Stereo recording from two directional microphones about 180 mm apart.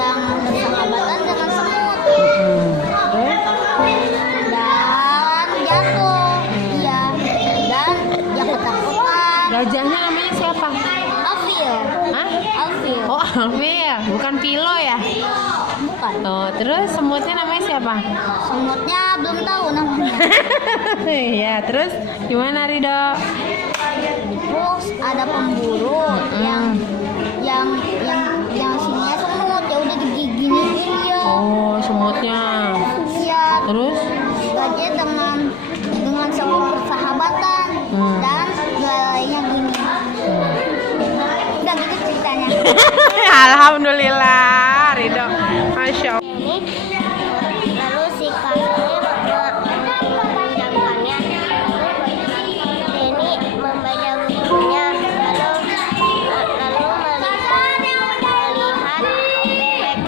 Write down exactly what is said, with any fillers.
Persahabatan dengan semut. Hmm. Okay. Dan jatuh. Iya. Dan dia ketakutan. Gajahnya namanya siapa? Alfil. Hah? Alfil. Oh, Alfil. Bukan Pilo ya? Bukan. Oh, terus semutnya namanya siapa? Semutnya belum tahu namanya. Iya, terus gimana Rido? Terus ada pemburu mm. yang yang yang yang sininya semut, ya udah digigit dia. Oh, semutnya. Iya. Terus gajah dengan dengan semut persahabatan hmm. dan galainya gini. Hmm. Udah gitu ceritanya. Alhamdulillah, Rido. Masya Allah. Lalu si Kaslim memejamkannya. Denny membaca bukunya. Lalu lalu melihat melihat bebek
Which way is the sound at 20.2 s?
15° left (ahead or behind).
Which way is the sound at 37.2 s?
20° left (ahead or behind).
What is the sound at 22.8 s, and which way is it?
Speech, 20° left (ahead or behind).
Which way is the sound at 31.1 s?
15° left (ahead or behind).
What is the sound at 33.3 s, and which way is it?
Child singing, 15° left (ahead or behind).